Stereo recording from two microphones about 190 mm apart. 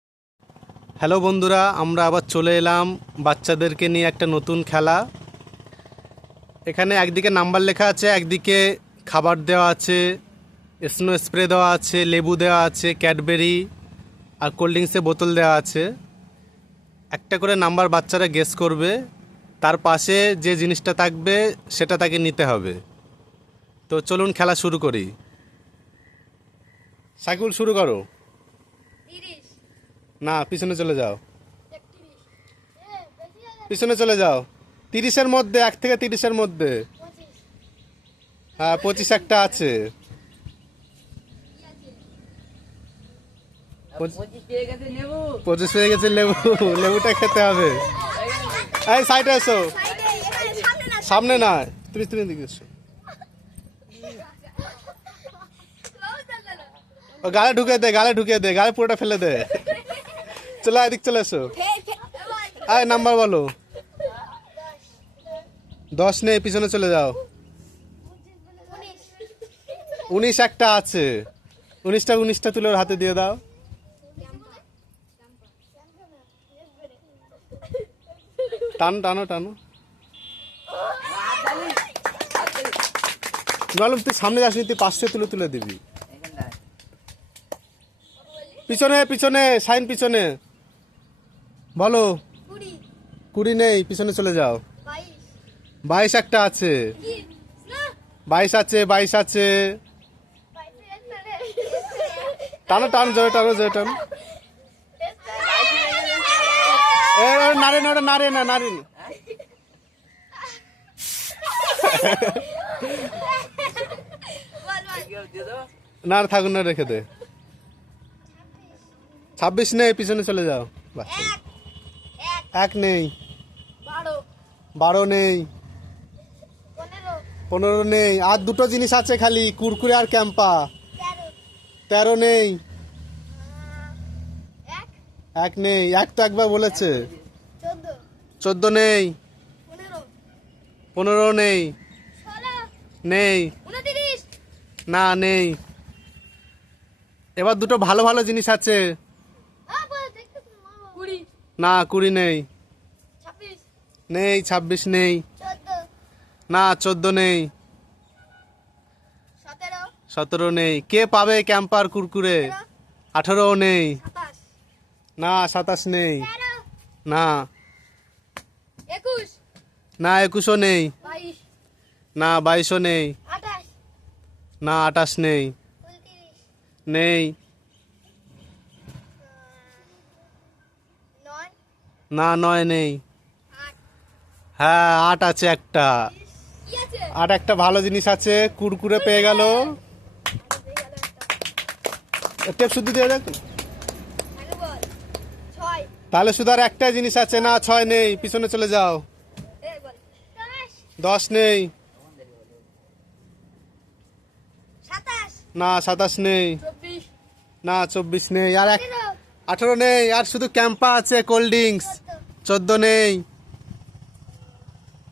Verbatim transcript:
Hello বন্ধুরা, আমরা আবার চলে এলাম বাচ্চাদেরকে নিয়ে একটা নতুন খেলা। এখানে একদিকে নাম্বার লেখা আছে, একদিকে খাবার দেওয়া আছে, স্নো স্প্রে দেওয়া আছে, লেবু দেওয়া আছে, ক্যাডবেরি আর কোল্ড ড্রিঙ্কসের বোতল দেওয়া আছে। একটা করে নাম্বার বাচ্চারা গেস করবে, তার পাশে যে জিনিসটা থাকবে সেটা তাকে নিতে হবে। তো চলুন খেলা শুরু করি। সাইকুল শুরু করো। না, পিছনে চলে যাও, পিছনে চলে যাও। তিরিশের মধ্যে, এক থেকে তিরিশের মধ্যে। হ্যাঁ, পঁচিশ একটা আছে। পঁচিশ পেয়ে গেছে লেবু, লেবুটা খেতে হবে। এই সাইডে এসো, সামনে না, তুমি তুমি দিকে এসো। ও গালে ঢুকে দে, গালে ঢুকে দে, গালে পুরোটা ফেলে দে। চলো এদিক চলে এসো। আয় নাম্বার বলো। দশ নেই, পিছনে চলে যাও। উনিশ একটা আছে। উনিশটা উনিশটা তুলে ওর হাতে দিয়ে দাও। টানো টানো টানো। বলুন তুই সামনে যাসনি, তুই পাশে তুলে তুলে দিবি। পিছনে পিছনে সাইন, পিছনে বলো। কুড়ি নেই, পিছনে চলে যাও। বাইশ একটা আছে। বাইশ আছে, বাইশ আছে। টানো টানো, জোরে টানো, জোরে টানো। নারে না, নারে না, নারে না। না থাকুন না, রেখে দে। ছাব্বিশ নেই, পিছনে চলে যাও। এক নেই। বারো নেই। পনেরো নেই। আর দুটো জিনিস আছে খালি, কুরকুরে আর ক্যাম্পা। তেরো নেই। এক নেই, এক তো একবার বলেছে। চোদ্দ নেই। পনেরো নেই। নেই না, নেই। এবার দুটো ভালো ভালো জিনিস আছে। না, কুড়ি নেই। নেই, ছাব্বিশ নেই। না, চোদ্দ নেই। সতেরো নেই। কে পাবে ক্যাম্পার কুরকুরে? আঠারো নেই। না, সাতাশ নেই। না না, একুশও নেই। না, বাইশও নেই। না, আঠাশ নেই। নেই। না, নয় নেই। হ্যাঁ, আট আছে একটা। আট একটা ভালো জিনিস আছে, কুরকুরে পেয়ে গেল। টেপ শুধু দিয়ে দেখ, তাহলে শুধু আর একটা জিনিস আছে। না, ছয় নেই, পিছনে চলে যাও। দশ নেই। না, সাতাশ নেই। না, চব্বিশ নেই। আর এক আঠারো নেই। আর শুধু ক্যাম্পা আছে, কোল্ড ড্রিঙ্কস। চোদ্দ নেই।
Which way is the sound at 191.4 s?
40° right (ahead or behind).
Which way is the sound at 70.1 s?
5° left (ahead or behind).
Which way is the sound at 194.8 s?
40° right (ahead or behind).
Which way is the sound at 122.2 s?
5° right (ahead or behind).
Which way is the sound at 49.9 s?
55° right (ahead or behind).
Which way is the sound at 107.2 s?
5° left (ahead or behind).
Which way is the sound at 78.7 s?
5° left (ahead or behind).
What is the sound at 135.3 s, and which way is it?
A man's voice, 20° left (ahead or behind).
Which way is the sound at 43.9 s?
5° left (ahead or behind).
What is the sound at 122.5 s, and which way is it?
Speech, 15° left (ahead or behind).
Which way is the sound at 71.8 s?
10° left (ahead or behind).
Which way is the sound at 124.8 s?
20° left (ahead or behind).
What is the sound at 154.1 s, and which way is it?
Speech, 5° left (ahead or behind).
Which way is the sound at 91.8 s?
10° left (ahead or behind).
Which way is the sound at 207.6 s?
5° left (ahead or behind).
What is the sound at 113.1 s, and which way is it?
Children playing, 5° right (ahead or behind).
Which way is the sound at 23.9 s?
Centre (ahead or behind).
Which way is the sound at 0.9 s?
Centre (ahead or behind).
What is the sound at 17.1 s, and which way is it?
A man's voice, centre (ahead or behind).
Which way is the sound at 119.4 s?
5° left (ahead or behind).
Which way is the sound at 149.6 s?
Centre (ahead or behind).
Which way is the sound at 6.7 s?
5° left (ahead or behind).